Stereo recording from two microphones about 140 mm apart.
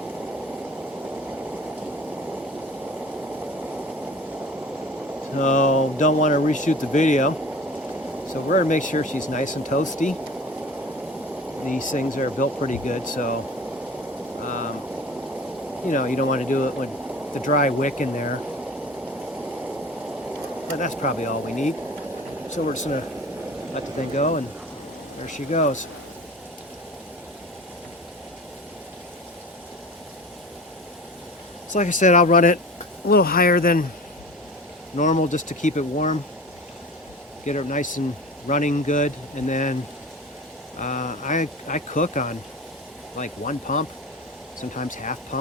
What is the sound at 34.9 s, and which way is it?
Speech, 60° left (ahead or behind).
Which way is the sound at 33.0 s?
90° left.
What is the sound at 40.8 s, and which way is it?
Speech, 65° left (ahead or behind).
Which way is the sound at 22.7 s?
60° left (ahead or behind).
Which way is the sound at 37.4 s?
60° left (ahead or behind).